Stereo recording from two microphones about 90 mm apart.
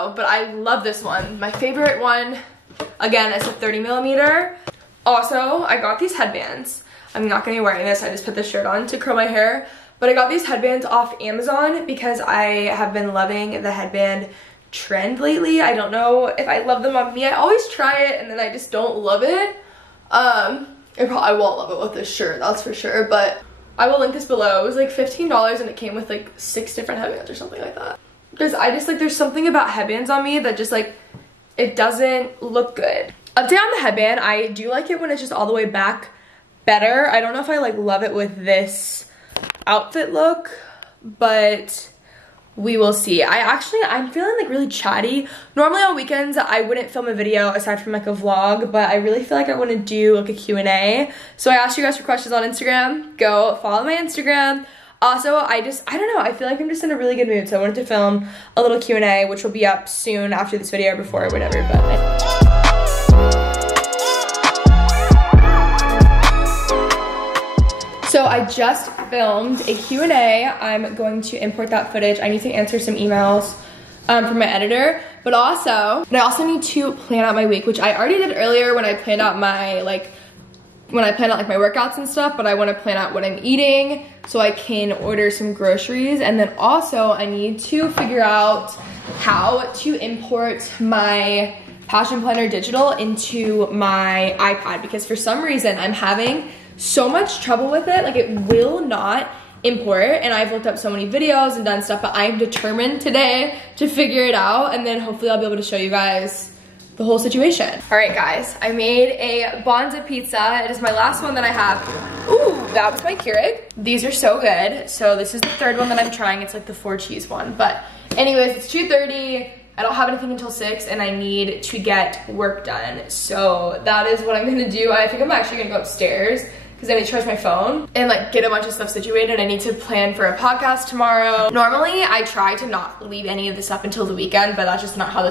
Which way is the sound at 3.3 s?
15° left (ahead or behind).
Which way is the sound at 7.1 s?
5° right (ahead or behind).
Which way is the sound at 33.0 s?
10° left (ahead or behind).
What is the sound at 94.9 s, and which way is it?
A woman's voice, 15° right (ahead or behind).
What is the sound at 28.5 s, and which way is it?
A woman's voice, 15° left (ahead or behind).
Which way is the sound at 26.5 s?
15° left (ahead or behind).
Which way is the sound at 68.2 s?
15° left (ahead or behind).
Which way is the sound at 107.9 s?
10° left (ahead or behind).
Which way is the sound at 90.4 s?
20° left (ahead or behind).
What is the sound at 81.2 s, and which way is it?
A woman's voice, 5° left (ahead or behind).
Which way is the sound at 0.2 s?
10° left (ahead or behind).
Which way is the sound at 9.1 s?
5° right (ahead or behind).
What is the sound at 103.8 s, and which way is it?
A woman's voice, 10° right (ahead or behind).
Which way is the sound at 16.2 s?
Centre (ahead or behind).